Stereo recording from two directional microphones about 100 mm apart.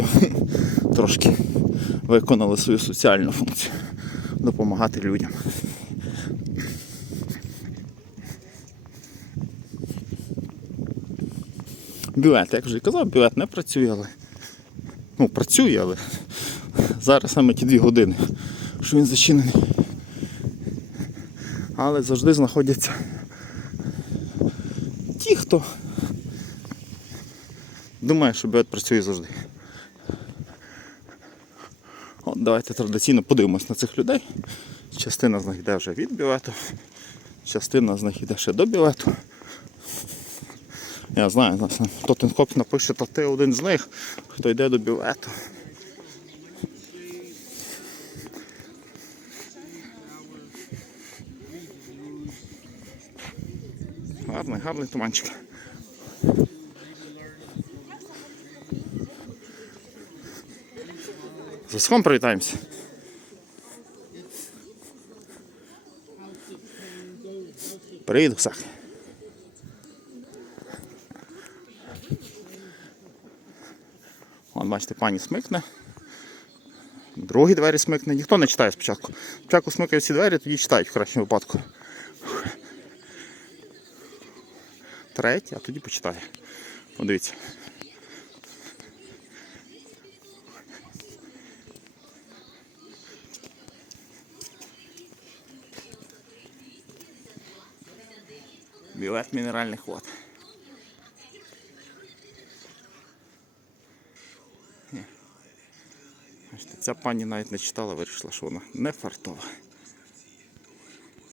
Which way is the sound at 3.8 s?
35° left (ahead or behind).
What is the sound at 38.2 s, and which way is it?
Speech, 90° left.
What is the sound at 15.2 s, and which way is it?
Speech, 65° left (ahead or behind).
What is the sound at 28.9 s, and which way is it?
Speech, 40° left (ahead or behind).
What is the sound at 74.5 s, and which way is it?
Speech, 50° left (ahead or behind).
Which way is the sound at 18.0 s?
80° left.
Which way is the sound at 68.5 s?
5° left (ahead or behind).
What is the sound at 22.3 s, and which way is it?
Speech, 45° left (ahead or behind).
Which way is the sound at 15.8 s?
50° left (ahead or behind).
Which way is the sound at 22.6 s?
25° left (ahead or behind).